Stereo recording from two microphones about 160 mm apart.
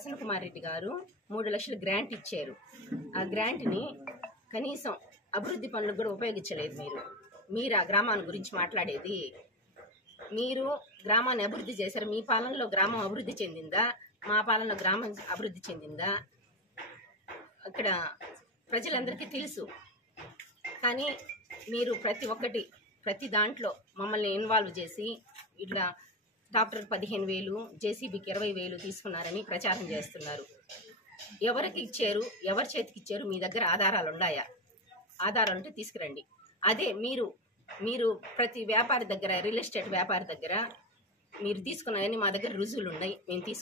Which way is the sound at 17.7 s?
40° left (ahead or behind).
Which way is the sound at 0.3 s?
45° left (ahead or behind).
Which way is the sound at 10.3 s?
45° left (ahead or behind).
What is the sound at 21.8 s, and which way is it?
Speech, 40° left (ahead or behind).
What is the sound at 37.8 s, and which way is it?
Speech, 40° left (ahead or behind).